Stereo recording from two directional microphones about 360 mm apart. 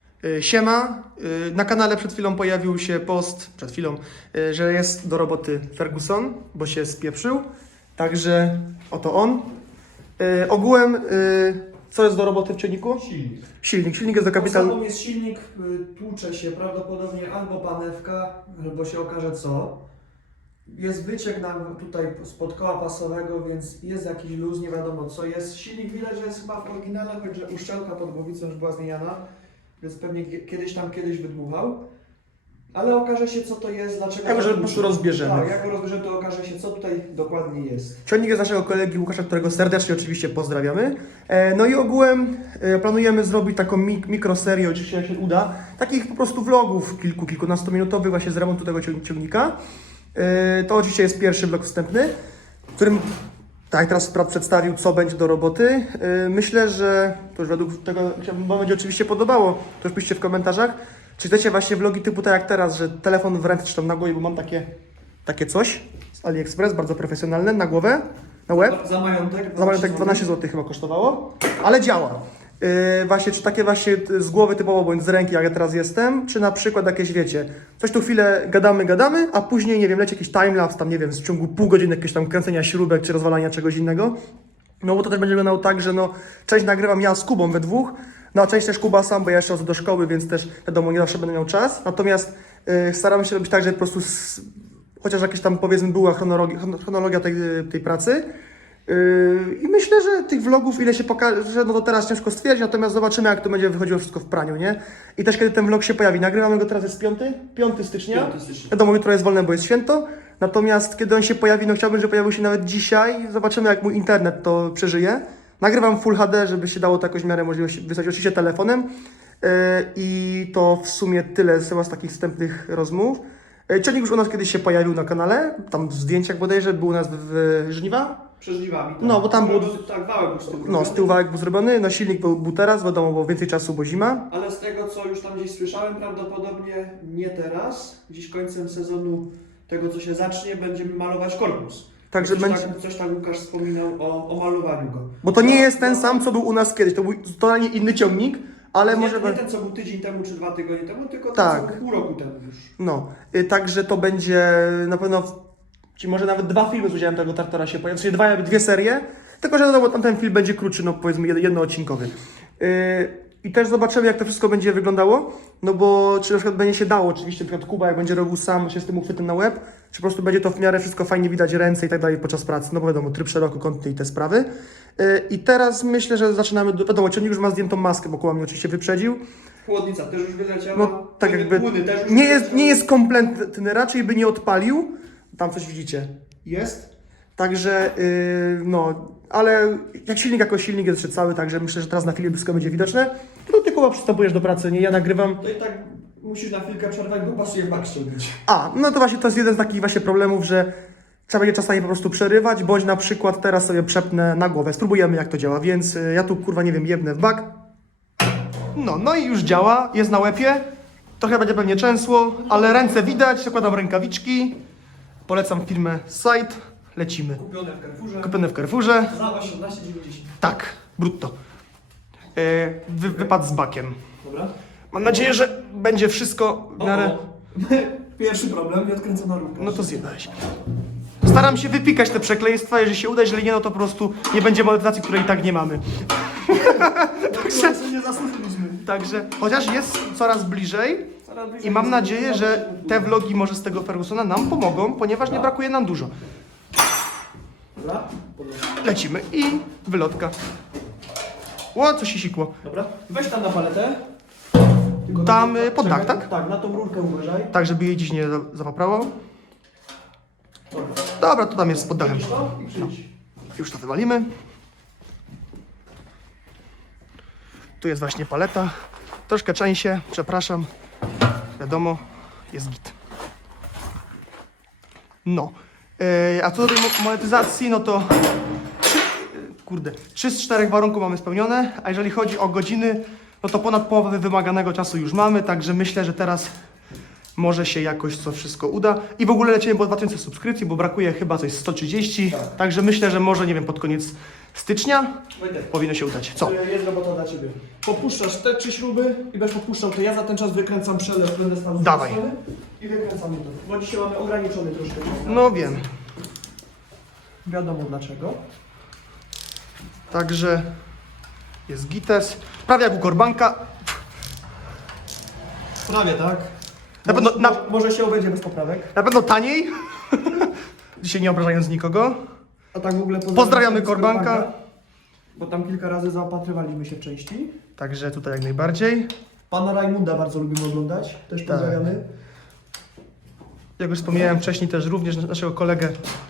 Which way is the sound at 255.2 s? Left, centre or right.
Centre.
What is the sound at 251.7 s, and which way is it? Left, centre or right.
Speech, centre.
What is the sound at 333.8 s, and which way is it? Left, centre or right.
A man's voice, centre.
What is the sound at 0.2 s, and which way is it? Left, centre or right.
A man's voice, centre.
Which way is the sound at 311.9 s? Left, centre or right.
Centre.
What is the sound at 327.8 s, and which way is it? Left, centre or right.
A man's voice, centre.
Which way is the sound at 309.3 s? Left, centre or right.
Centre.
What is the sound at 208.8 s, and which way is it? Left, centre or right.
A woman's voice, centre.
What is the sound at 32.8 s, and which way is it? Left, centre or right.
A man's voice, right.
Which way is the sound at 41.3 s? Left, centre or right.
Centre.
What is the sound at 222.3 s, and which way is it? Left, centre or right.
A woman's voice, centre.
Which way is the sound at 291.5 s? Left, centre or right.
Centre.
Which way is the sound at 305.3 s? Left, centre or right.
Centre.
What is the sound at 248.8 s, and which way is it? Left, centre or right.
Speech, centre.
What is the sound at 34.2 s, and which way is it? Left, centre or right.
A man's voice, centre.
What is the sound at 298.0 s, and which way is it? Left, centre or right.
Speech, centre.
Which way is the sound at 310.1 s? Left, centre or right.
Centre.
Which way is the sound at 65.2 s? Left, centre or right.
Centre.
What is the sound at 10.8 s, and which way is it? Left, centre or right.
A man's voice, centre.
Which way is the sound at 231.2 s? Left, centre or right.
Centre.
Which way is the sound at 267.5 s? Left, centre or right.
Centre.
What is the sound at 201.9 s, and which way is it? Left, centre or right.
A woman's voice, centre.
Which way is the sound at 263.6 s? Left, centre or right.
Centre.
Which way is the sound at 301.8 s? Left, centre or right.
Centre.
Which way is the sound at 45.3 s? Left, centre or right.
Centre.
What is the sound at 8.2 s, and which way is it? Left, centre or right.
Speech, centre.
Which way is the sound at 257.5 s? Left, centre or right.
Centre.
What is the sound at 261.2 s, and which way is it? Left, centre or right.
Speech, centre.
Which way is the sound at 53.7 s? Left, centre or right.
Centre.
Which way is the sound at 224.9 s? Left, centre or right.
Centre.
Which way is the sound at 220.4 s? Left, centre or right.
Centre.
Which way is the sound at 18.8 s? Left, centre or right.
Left.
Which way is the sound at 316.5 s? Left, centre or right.
Centre.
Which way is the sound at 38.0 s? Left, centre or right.
Centre.